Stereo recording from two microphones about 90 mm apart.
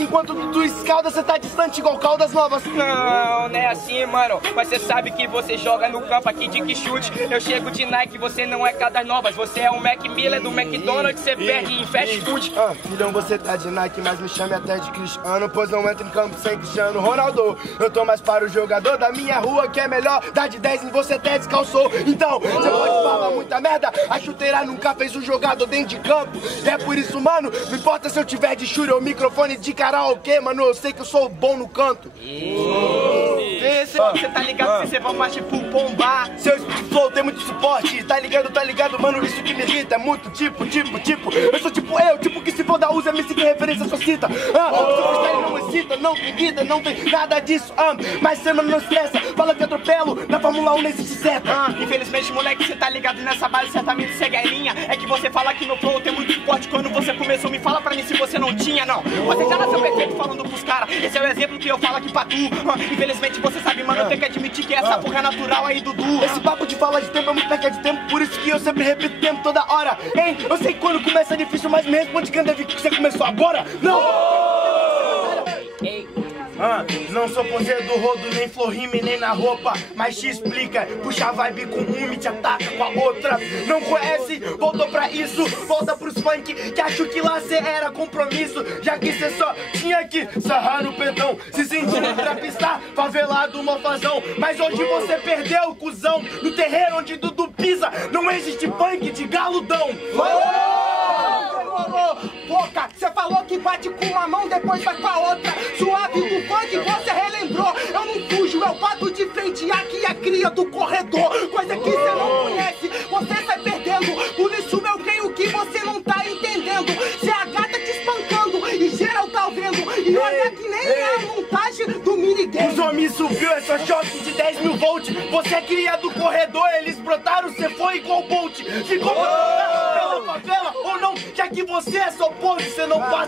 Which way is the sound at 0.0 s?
15° right (ahead or behind).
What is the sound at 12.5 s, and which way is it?
Speech, 15° right (ahead or behind).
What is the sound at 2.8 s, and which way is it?
A man's voice, 15° left (ahead or behind).